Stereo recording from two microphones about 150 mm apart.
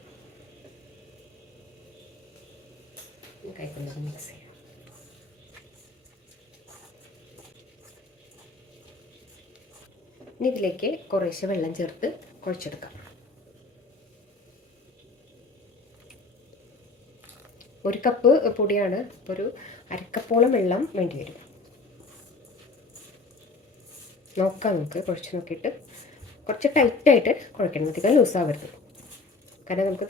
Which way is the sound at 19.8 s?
55° left (ahead or behind).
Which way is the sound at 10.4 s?
70° left (ahead or behind).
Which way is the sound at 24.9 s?
55° left (ahead or behind).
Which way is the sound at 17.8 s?
65° left (ahead or behind).